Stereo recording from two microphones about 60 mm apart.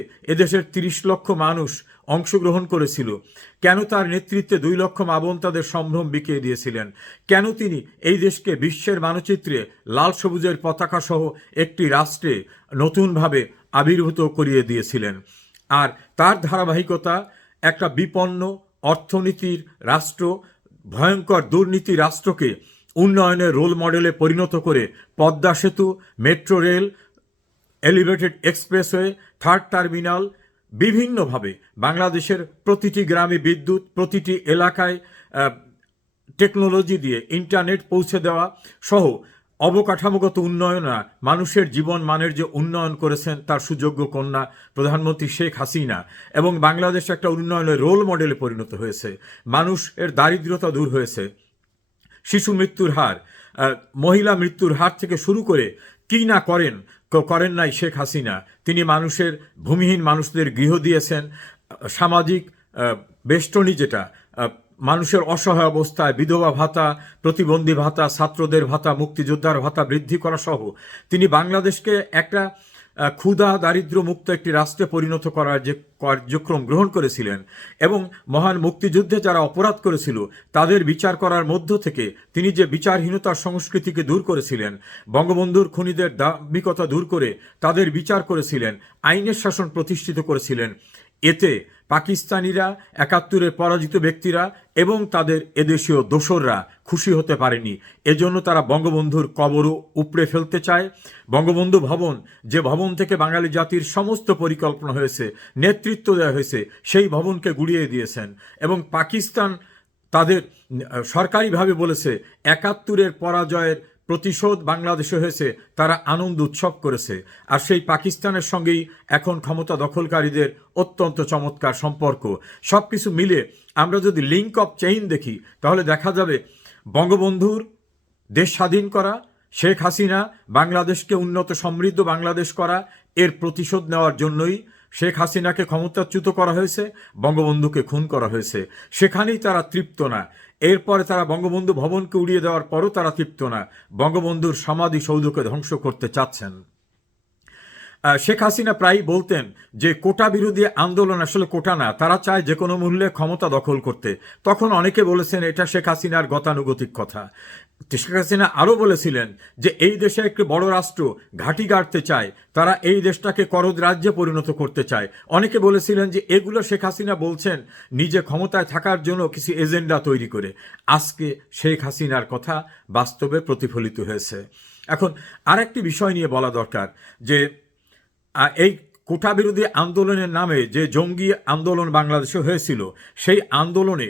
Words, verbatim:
এদেশের তিরিশ লক্ষ মানুষ অংশগ্রহণ করেছিল, কেন তার নেতৃত্বে দুই লক্ষ মা বোন তাদের সম্ভ্রম বিকিয়ে দিয়েছিলেন, কেন তিনি এই দেশকে বিশ্বের মানচিত্রে লাল সবুজের পতাকা সহ একটি রাষ্ট্রে নতুনভাবে আবির্ভূত করিয়ে দিয়েছিলেন। আর তার ধারাবাহিকতা একটা বিপন্ন অর্থনীতির রাষ্ট্র, ভয়ঙ্কর দুর্নীতি রাষ্ট্রকে উন্নয়নের রোল মডেলে পরিণত করে পদ্মা সেতু, metro rail, elevated expressway, third terminal, বিভিন্নভাবে বাংলাদেশের প্রতিটি গ্রামে বিদ্যুৎ, প্রতিটি এলাকায় টেকনোলজি দিয়ে ইন্টারনেট পৌঁছে দেওয়া সহ অবকাঠামোগত উন্নয়না মানুষের জীবন মানের যে উন্নয়ন করেছেন তার সুযোগ্য কন্যা প্রধানমন্ত্রী শেখ হাসিনা, এবং বাংলাদেশ একটা উন্নয়নের রোল মডেলে পরিণত হয়েছে। মানুষের দারিদ্রতা দূর হয়েছে, শিশু মৃত্যুর হার, মহিলা মৃত্যুর হার থেকে শুরু করে কি না করেন করেন নাই শেখ হাসিনা। তিনি মানুষের ভূমিহীন মানুষদের গৃহ দিয়েছেন, সামাজিক বেষ্টনী যেটা মানুষের অসহায় অবস্থায় বিধবা ভাতা, প্রতিবন্ধী ভাতা, ছাত্রদের ভাতা, মুক্তিযোদ্ধার ভাতা বৃদ্ধি করা সহ তিনি বাংলাদেশকে একটা ক্ষুধা দারিদ্র মুক্ত একটি রাষ্ট্রে পরিণত করার যে কার্যক্রম গ্রহণ করেছিলেন, এবং মহান মুক্তিযুদ্ধে যারা অপরাধ করেছিল তাদের বিচার করার মধ্য থেকে তিনি যে বিচারহীনতার সংস্কৃতিকে দূর করেছিলেন, বঙ্গবন্ধুর খুনিদের দাম্ভিকতা দূর করে তাদের বিচার করেছিলেন, আইনের শাসন প্রতিষ্ঠিত করেছিলেন। এতে পাকিস্তানিরা, একাত্তরের পরাজিত ব্যক্তিরা এবং তাদের এদেশীয় দোসররা খুশি হতে পারেনি। এজন্য তারা বঙ্গবন্ধুর কবরও উপড়ে ফেলতে চায়। বঙ্গবন্ধু ভবন, যে ভবন থেকে বাঙালি জাতির সমস্ত পরিকল্পনা হয়েছে, নেতৃত্ব দেওয়া হয়েছে, সেই ভবনকে গুড়িয়ে দিয়েছেন। এবং পাকিস্তান তাদের সরকারিভাবে বলেছে একাত্তরের পরাজয়ের প্রতিশোধ বাংলাদেশে হয়েছে, তারা আনন্দ উৎসব করেছে। আর সেই পাকিস্তানের সঙ্গেই এখন ক্ষমতা দখলকারীদের অত্যন্ত চমৎকার সম্পর্ক। সব কিছু মিলে আমরা যদি লিঙ্ক অফ চেইন দেখি তাহলে দেখা যাবে বঙ্গবন্ধুর দেশ স্বাধীন করা, শেখ হাসিনা বাংলাদেশকে উন্নত সমৃদ্ধ বাংলাদেশ করা, এর প্রতিশোধ নেওয়ার জন্যই শেখ হাসিনাকে ক্ষমতাচ্যুত করা হয়েছে, বঙ্গবন্ধুকে খুন করা হয়েছে। সেখানেই তারা তৃপ্ত না। এরপরে তারা বঙ্গবন্ধু ভবনকে উড়িয়ে দেওয়ার পরও তারা তৃপ্ত না, বঙ্গবন্ধুর সমাধিসৌধকে ধ্বংস করতে চাচ্ছেন। শেখ হাসিনা প্রায়ই বলতেন যে কোটা বিরোধী আন্দোলন আসলে কোটা না, তারা চায় যে কোনো মূল্যে ক্ষমতা দখল করতে। তখন অনেকে বলেছেন এটা শেখ হাসিনার গতানুগতিক কথা। শেখ হাসিনা আরও বলেছিলেন যে এই দেশে একটি বড় রাষ্ট্র ঘাঁটি গাড়তে চায়, তারা এই দেশটাকে করদ রাজ্যে পরিণত করতে চায়। অনেকে বলেছিলেন যে এগুলো শেখ হাসিনা বলছেন নিজে ক্ষমতায় থাকার জন্য কিছু এজেন্ডা তৈরি করে। আজকে শেখ হাসিনার কথা বাস্তবে প্রতিফলিত হয়েছে। এখন আরেকটি বিষয় নিয়ে বলা দরকার যে এই কোটা বিরোধী আন্দোলনের নামে যে জঙ্গি আন্দোলন বাংলাদেশে হয়েছিল, সেই আন্দোলনে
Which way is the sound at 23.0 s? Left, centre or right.
Left.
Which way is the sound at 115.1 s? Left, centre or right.
Left.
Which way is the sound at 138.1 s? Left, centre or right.
Left.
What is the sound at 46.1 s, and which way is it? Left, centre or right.
Speech, left.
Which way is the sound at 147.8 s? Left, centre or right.
Left.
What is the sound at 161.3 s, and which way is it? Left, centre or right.
Speech, left.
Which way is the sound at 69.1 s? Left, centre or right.
Left.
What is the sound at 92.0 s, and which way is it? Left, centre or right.
Speech, left.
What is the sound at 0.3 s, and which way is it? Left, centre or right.
A man's voice, left.